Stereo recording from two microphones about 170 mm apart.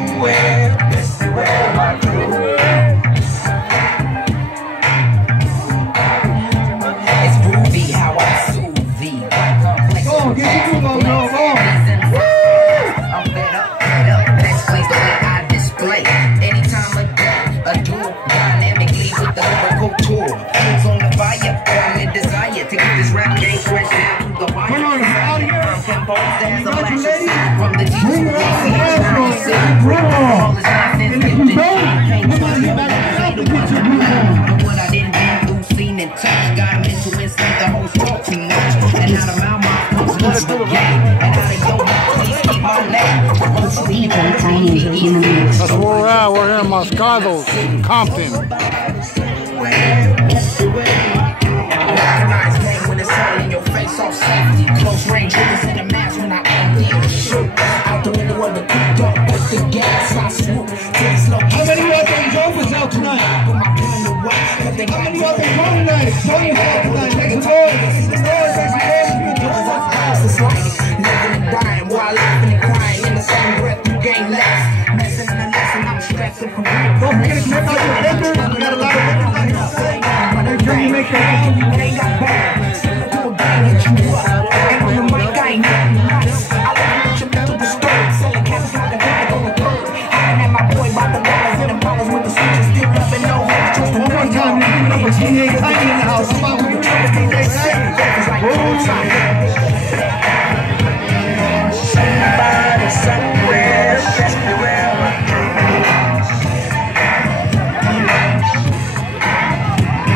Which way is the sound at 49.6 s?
60° right (ahead or behind).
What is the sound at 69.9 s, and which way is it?
Music, 25° left (ahead or behind).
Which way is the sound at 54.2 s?
35° right (ahead or behind).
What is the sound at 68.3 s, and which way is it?
Music, 60° left (ahead or behind).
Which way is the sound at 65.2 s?
45° left (ahead or behind).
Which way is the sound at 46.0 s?
40° left (ahead or behind).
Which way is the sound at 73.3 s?
20° left (ahead or behind).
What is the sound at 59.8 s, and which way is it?
Speech, 30° left (ahead or behind).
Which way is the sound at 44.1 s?
50° right (ahead or behind).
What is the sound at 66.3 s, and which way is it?
Speech, 50° left (ahead or behind).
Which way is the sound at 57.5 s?
20° left (ahead or behind).